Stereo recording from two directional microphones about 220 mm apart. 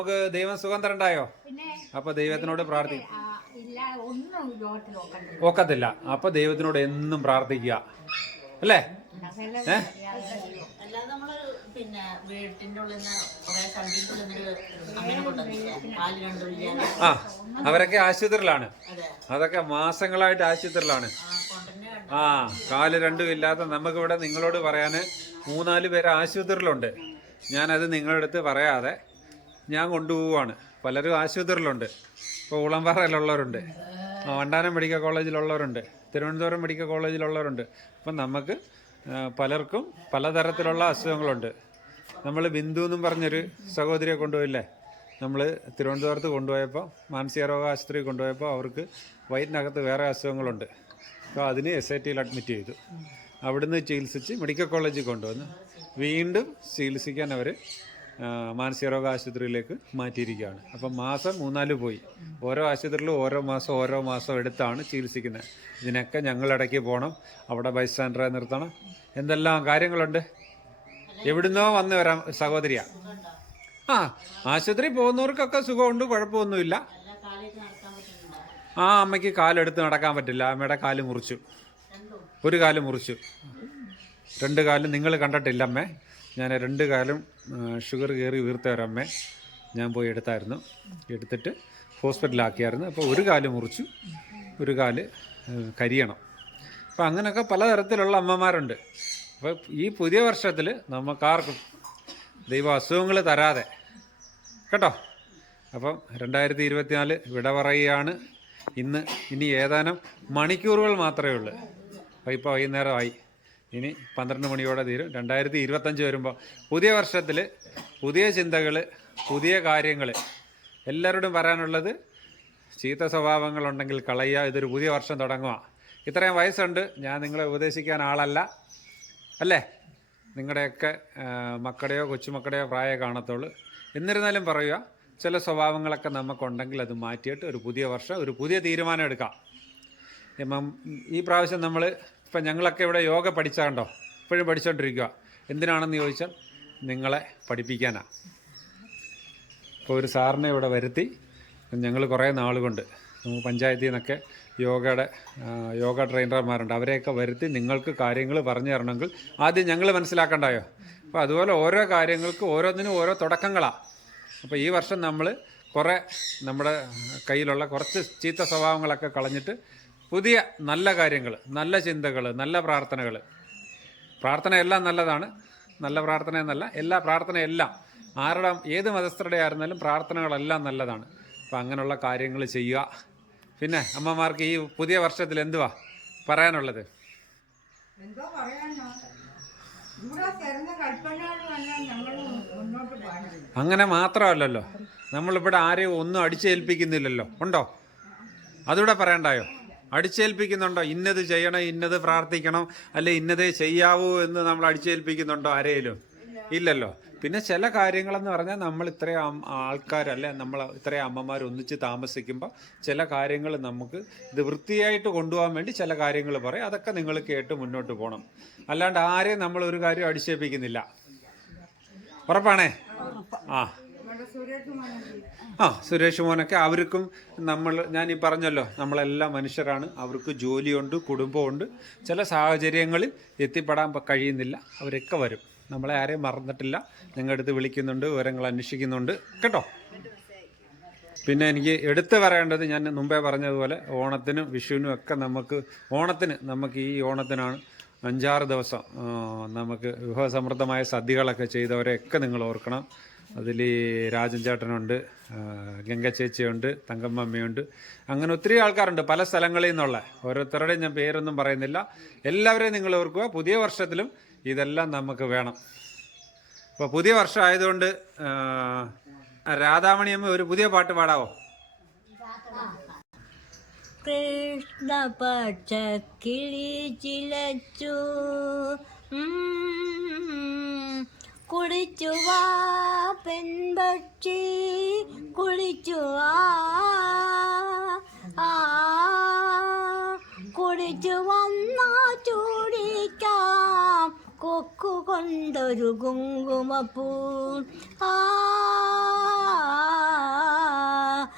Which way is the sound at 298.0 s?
25° left (ahead or behind).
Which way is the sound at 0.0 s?
Centre (ahead or behind).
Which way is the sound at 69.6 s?
5° left (ahead or behind).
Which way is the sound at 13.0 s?
45° left (ahead or behind).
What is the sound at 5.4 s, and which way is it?
A man's voice, 5° right (ahead or behind).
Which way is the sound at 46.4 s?
10° left (ahead or behind).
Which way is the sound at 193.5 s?
Centre (ahead or behind).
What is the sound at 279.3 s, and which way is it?
Female singing, centre (ahead or behind).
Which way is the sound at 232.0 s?
Centre (ahead or behind).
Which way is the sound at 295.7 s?
30° left (ahead or behind).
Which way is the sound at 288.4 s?
30° left (ahead or behind).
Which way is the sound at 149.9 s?
10° left (ahead or behind).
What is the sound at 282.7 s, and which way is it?
Female singing, 25° left (ahead or behind).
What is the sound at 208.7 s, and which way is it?
A man's voice, centre (ahead or behind).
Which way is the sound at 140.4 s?
10° left (ahead or behind).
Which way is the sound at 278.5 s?
25° left (ahead or behind).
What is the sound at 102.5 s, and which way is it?
Speech, 5° left (ahead or behind).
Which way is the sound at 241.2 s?
5° left (ahead or behind).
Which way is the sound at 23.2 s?
Centre (ahead or behind).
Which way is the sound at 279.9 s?
25° left (ahead or behind).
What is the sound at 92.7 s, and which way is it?
Speech, 5° left (ahead or behind).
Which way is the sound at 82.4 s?
5° left (ahead or behind).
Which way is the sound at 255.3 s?
10° left (ahead or behind).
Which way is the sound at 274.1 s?
25° left (ahead or behind).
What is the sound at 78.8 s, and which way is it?
Speech, 5° left (ahead or behind).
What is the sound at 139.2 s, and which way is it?
Speech, 5° left (ahead or behind).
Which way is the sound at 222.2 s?
Centre (ahead or behind).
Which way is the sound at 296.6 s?
5° left (ahead or behind).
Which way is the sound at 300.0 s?
25° left (ahead or behind).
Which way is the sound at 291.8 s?
25° left (ahead or behind).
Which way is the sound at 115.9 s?
5° left (ahead or behind).